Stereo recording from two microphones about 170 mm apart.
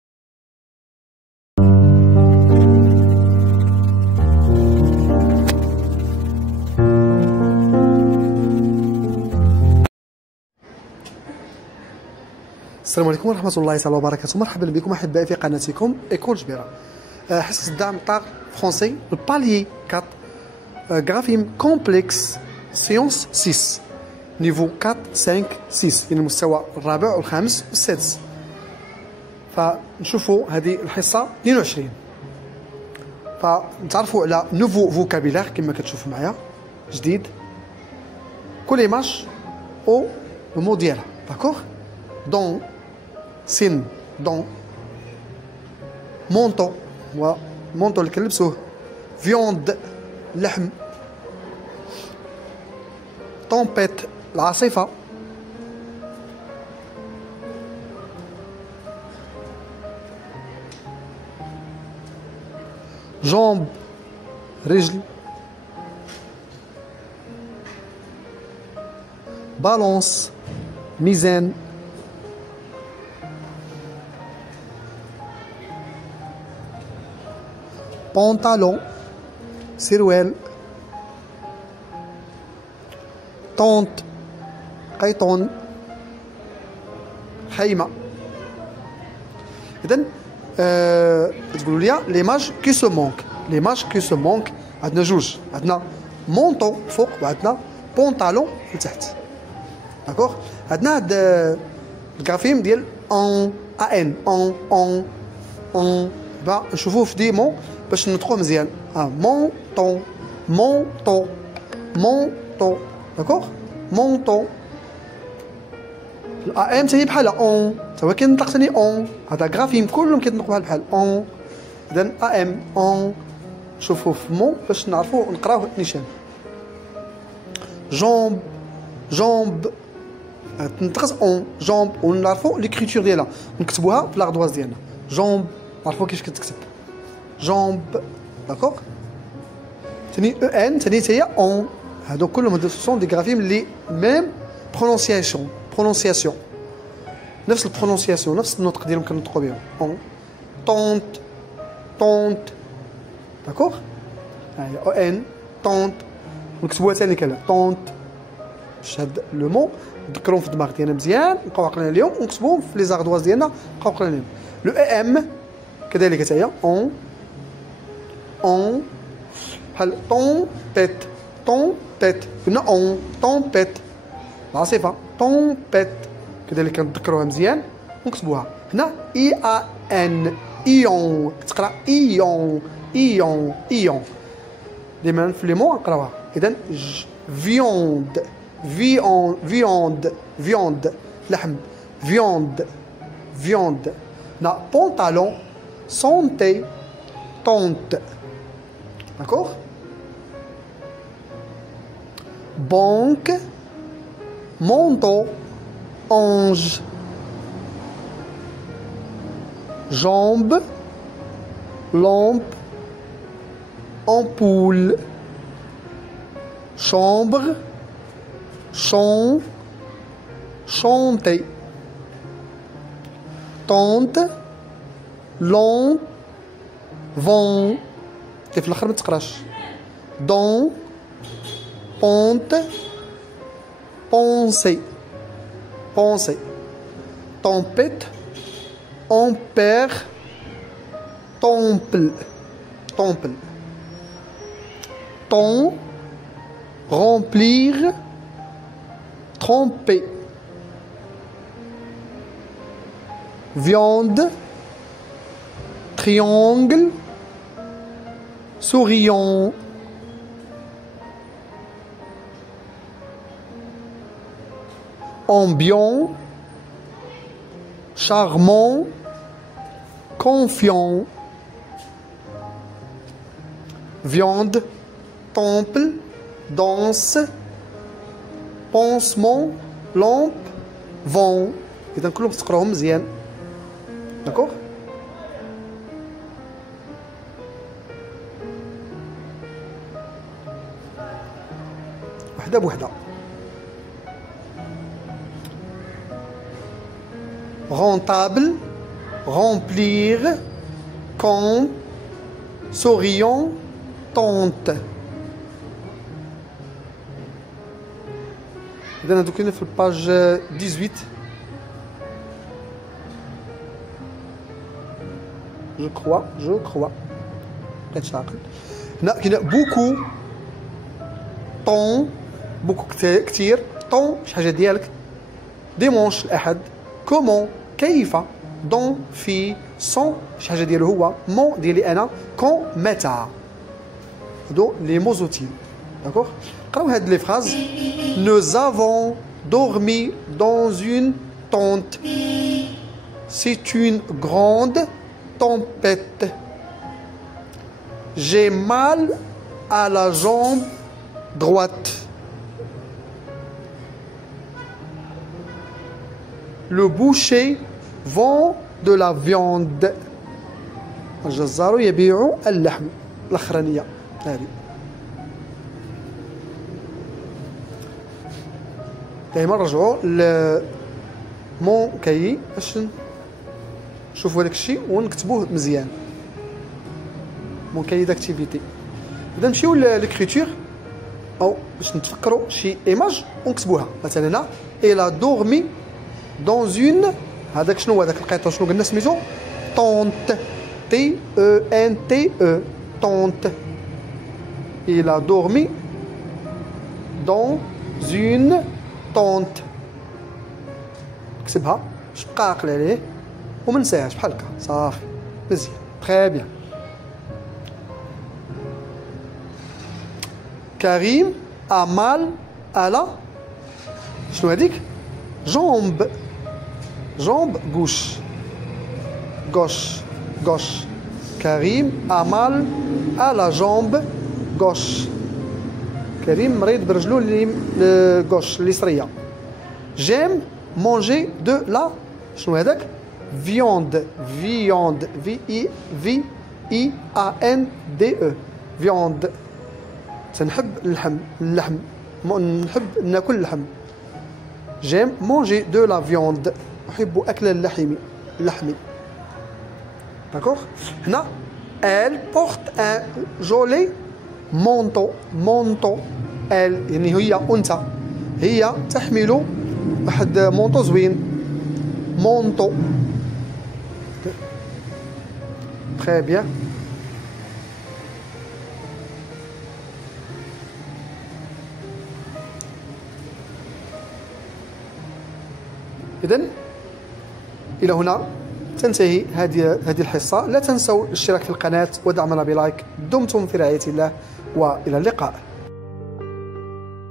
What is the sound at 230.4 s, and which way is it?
Speech, 20° left (ahead or behind).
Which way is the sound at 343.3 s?
5° right (ahead or behind).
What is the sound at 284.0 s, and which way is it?
Music, 5° right (ahead or behind).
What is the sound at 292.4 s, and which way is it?
Speech, 5° right (ahead or behind).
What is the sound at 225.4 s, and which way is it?
Speech, 15° left (ahead or behind).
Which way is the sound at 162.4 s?
5° right (ahead or behind).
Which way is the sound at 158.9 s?
Centre (ahead or behind).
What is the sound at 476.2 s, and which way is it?
Speech, 10° right (ahead or behind).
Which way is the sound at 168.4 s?
Centre (ahead or behind).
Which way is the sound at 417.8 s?
Centre (ahead or behind).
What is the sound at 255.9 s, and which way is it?
Speech, 5° left (ahead or behind).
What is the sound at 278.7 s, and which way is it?
Speech, centre (ahead or behind).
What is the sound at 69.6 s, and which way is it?
A man's voice, 15° left (ahead or behind).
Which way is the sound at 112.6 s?
10° right (ahead or behind).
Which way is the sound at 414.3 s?
5° right (ahead or behind).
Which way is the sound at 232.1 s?
20° left (ahead or behind).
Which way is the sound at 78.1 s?
20° left (ahead or behind).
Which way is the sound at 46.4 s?
Centre (ahead or behind).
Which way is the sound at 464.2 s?
10° right (ahead or behind).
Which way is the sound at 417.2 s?
Centre (ahead or behind).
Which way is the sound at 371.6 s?
Centre (ahead or behind).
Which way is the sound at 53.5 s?
Centre (ahead or behind).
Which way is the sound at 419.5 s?
Centre (ahead or behind).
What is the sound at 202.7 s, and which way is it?
A woman's voice, 10° left (ahead or behind).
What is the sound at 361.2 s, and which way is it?
Speech, centre (ahead or behind).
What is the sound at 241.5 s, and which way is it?
A woman's voice, 20° left (ahead or behind).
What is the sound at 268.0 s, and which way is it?
Speech, 10° left (ahead or behind).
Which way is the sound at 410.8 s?
5° right (ahead or behind).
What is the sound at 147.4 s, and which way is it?
Speech, centre (ahead or behind).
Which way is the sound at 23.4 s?
Centre (ahead or behind).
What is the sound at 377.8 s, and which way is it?
A woman's voice, 5° right (ahead or behind).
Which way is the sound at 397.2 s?
5° right (ahead or behind).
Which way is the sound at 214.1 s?
5° left (ahead or behind).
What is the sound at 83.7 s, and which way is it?
Speech, 35° left (ahead or behind).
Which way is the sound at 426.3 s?
10° right (ahead or behind).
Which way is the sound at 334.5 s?
5° right (ahead or behind).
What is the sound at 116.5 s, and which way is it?
Speech, centre (ahead or behind).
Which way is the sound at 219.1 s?
20° left (ahead or behind).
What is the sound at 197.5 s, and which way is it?
Speech, 20° left (ahead or behind).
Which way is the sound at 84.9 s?
20° left (ahead or behind).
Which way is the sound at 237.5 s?
10° left (ahead or behind).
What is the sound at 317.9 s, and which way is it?
A man's voice, 5° right (ahead or behind).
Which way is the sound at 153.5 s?
5° right (ahead or behind).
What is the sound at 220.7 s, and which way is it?
Speech, 5° left (ahead or behind).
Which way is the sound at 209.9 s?
10° left (ahead or behind).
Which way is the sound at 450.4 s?
5° right (ahead or behind).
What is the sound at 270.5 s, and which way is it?
Speech, 15° left (ahead or behind).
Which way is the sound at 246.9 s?
5° left (ahead or behind).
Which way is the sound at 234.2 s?
20° left (ahead or behind).